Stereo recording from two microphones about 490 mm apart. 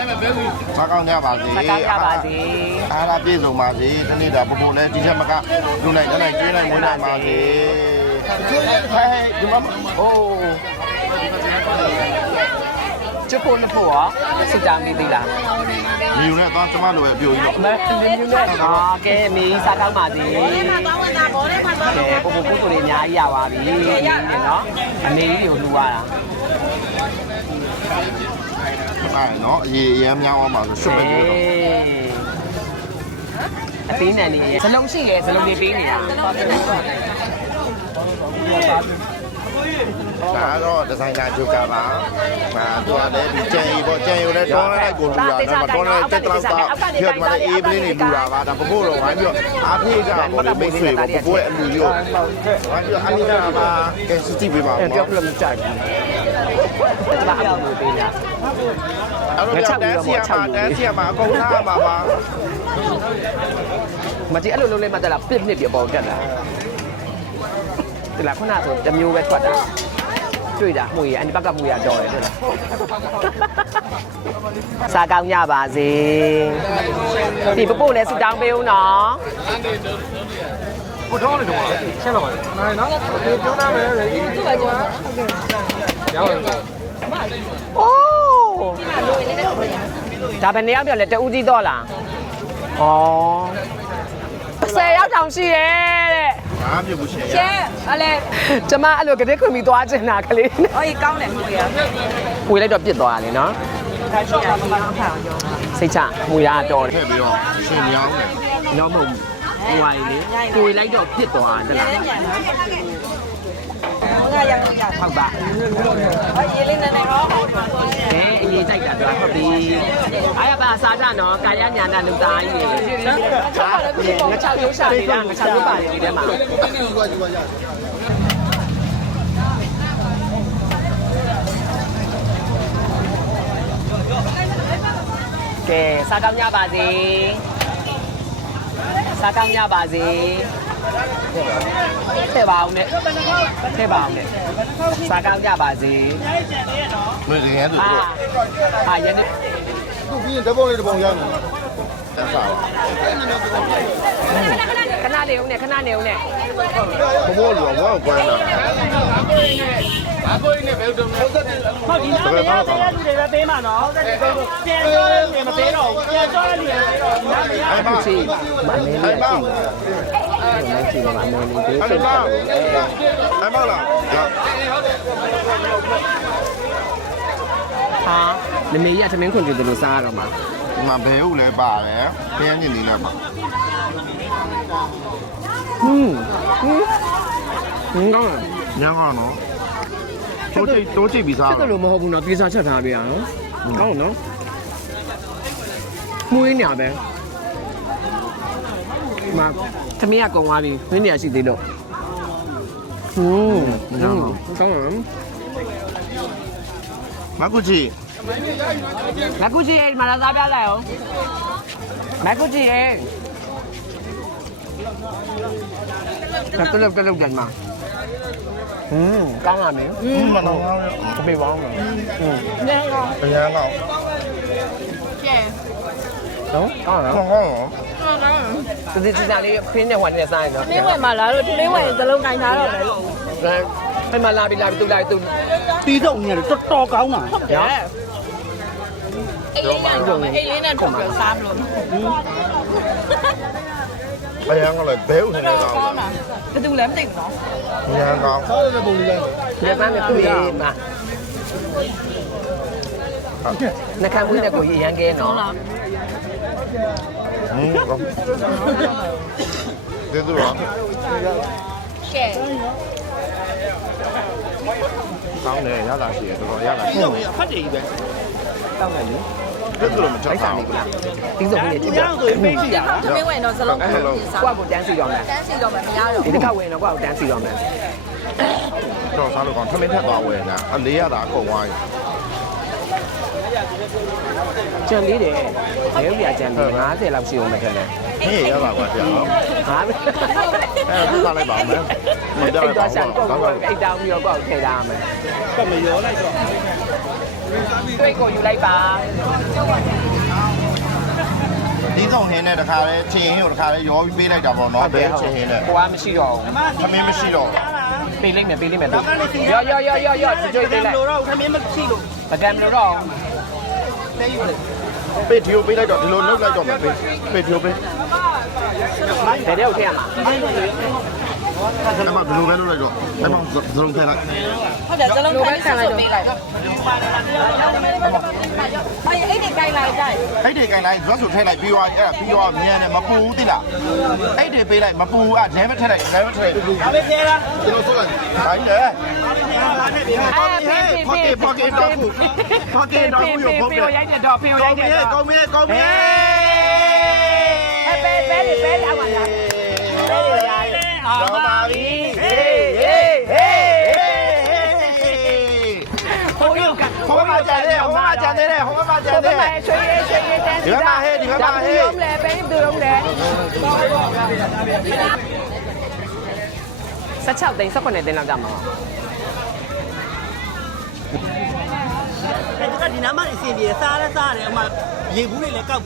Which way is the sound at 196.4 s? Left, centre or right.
Right.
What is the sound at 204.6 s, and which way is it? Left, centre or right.
Speech, right.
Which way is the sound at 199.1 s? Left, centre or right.
Right.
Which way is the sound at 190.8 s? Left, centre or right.
Left.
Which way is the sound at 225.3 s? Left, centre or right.
Right.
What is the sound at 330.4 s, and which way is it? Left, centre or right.
Speech, left.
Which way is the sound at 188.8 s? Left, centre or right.
Left.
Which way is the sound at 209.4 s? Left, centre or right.
Right.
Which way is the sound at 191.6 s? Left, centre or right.
Centre.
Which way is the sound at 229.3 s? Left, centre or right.
Right.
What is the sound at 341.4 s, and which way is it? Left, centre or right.
Speech, left.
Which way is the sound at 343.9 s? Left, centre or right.
Right.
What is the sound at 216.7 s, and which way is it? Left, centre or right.
Speech, right.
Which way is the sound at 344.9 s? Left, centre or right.
Left.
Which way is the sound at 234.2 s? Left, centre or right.
Right.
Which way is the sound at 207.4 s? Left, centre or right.
Left.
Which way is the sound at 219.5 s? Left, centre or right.
Right.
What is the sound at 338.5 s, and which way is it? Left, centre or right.
Speech, left.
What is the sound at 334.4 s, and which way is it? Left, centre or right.
Speech, left.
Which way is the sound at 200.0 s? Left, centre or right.
Right.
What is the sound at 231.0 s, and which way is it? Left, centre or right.
Speech, centre.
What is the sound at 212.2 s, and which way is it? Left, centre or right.
Speech, right.